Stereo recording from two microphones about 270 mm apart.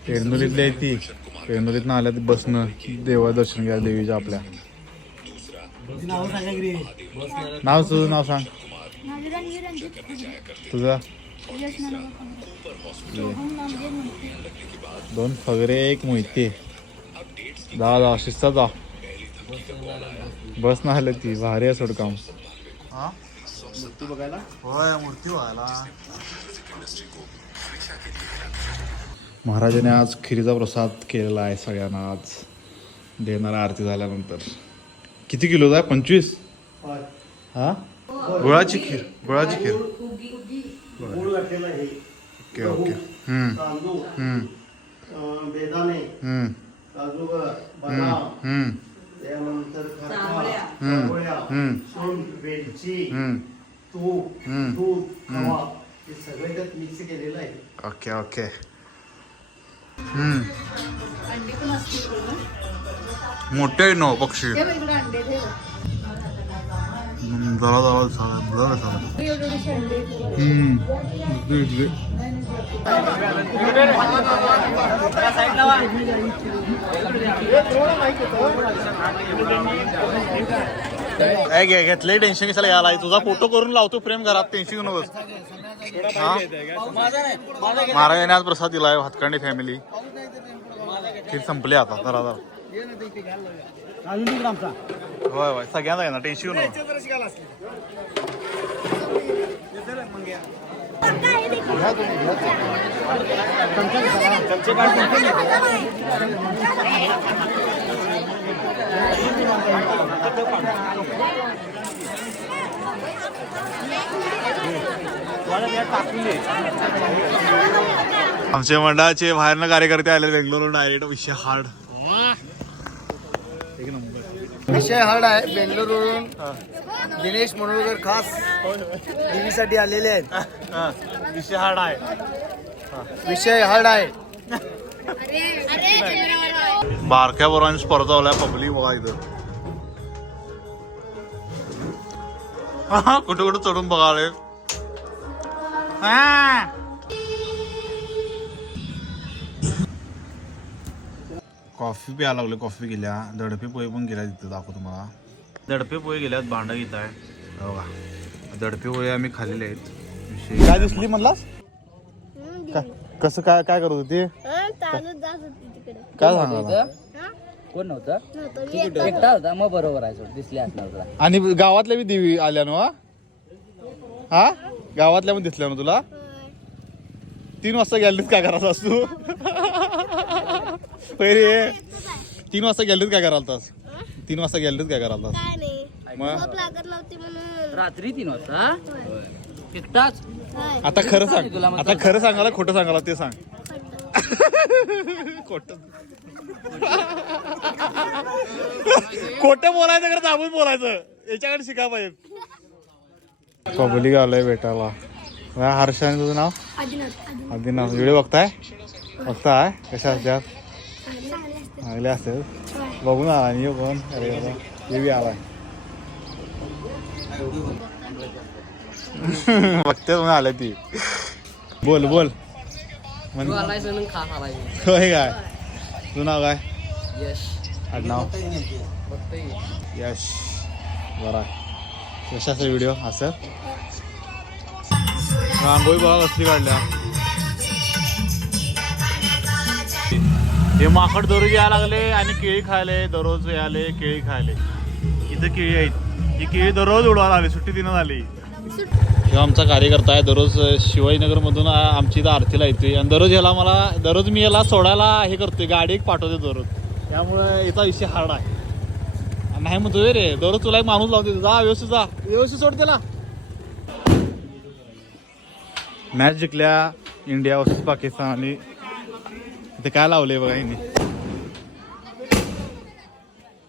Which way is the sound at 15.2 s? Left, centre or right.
Centre.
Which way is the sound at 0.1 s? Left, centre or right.
Centre.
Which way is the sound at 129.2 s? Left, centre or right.
Right.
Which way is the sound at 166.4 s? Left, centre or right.
Right.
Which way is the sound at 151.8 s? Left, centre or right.
Centre.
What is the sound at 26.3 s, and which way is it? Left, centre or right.
Speech, centre.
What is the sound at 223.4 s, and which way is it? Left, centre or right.
A man's voice, centre.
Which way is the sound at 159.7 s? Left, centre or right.
Centre.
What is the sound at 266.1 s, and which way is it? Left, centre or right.
Speech, centre.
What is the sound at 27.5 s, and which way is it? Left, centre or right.
Speech, centre.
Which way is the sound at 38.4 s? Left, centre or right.
Centre.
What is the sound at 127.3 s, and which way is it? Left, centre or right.
A man's voice, centre.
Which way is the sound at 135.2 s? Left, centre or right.
Right.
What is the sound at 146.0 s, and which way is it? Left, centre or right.
Speech, centre.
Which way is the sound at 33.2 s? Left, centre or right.
Centre.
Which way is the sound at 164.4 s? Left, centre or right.
Right.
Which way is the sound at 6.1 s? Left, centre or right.
Centre.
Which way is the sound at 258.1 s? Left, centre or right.
Centre.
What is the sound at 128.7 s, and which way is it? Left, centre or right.
Speech, centre.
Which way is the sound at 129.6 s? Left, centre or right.
Centre.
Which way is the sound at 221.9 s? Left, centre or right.
Centre.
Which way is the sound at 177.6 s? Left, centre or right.
Right.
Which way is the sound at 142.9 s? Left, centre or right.
Centre.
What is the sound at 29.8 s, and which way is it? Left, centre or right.
Speech, centre.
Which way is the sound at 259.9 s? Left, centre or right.
Centre.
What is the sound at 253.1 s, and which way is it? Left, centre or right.
Speech, right.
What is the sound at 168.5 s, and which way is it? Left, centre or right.
Speech, right.